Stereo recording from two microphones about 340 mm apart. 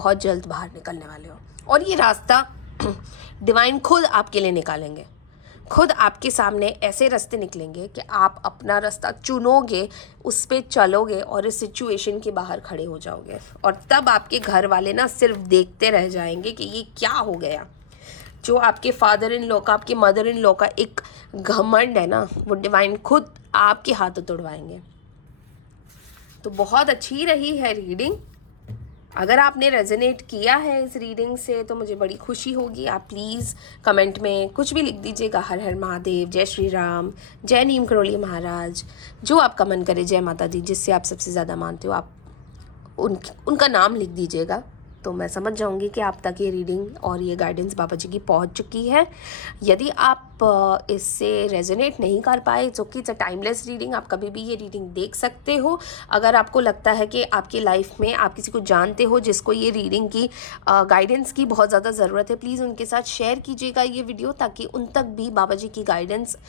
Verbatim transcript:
बहुत जल्द बाहर निकलने वाले हो और ये रास्ता डिवाइन खुद आपके लिए निकालेंगे। खुद आपके सामने ऐसे रास्ते निकलेंगे कि आप अपना रास्ता चुनोगे, उस पर चलोगे और इस सिचुएशन के बाहर खड़े हो जाओगे और तब आपके घर वाले ना सिर्फ देखते रह जाएंगे कि ये क्या हो गया। जो आपके फादर इन लॉ का, आपके मदर इन लॉ का एक घमंड है ना, वो डिवाइन खुद आपके हाथों तोड़वाएंगे। तो बहुत अच्छी रही है रीडिंग। अगर आपने रेजोनेट किया है इस रीडिंग से तो मुझे बड़ी खुशी होगी। आप प्लीज़ कमेंट में कुछ भी लिख दीजिएगा, हर हर महादेव, जय श्री राम, जय नीम करोली महाराज, जो आपका मन करे, जय माता दी, जिससे आप सबसे ज़्यादा मानते हो आप उन उनका नाम लिख दीजिएगा। तो मैं समझ जाऊंगी कि आप तक ये रीडिंग और ये गाइडेंस बाबा जी की पहुंच चुकी है। यदि आप इससे रेजोनेट नहीं कर पाए तो कि इट्स अ टाइमलेस रीडिंग, आप कभी भी ये रीडिंग देख सकते हो। अगर आपको लगता है कि आपकी लाइफ में आप किसी को जानते हो जिसको ये रीडिंग की गाइडेंस की बहुत ज़्यादा ज़रूरत है, प्लीज़ उनके साथ शेयर कीजिएगा ये वीडियो, ताकि उन तक भी बाबा जी की गाइडेंस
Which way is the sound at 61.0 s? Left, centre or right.
Left.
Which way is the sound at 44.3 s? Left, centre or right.
Centre.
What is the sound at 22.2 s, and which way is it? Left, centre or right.
A woman's voice, centre.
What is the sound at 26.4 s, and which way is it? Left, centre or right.
A woman's voice, left.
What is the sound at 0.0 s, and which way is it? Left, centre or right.
A woman's voice, centre.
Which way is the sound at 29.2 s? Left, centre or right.
Left.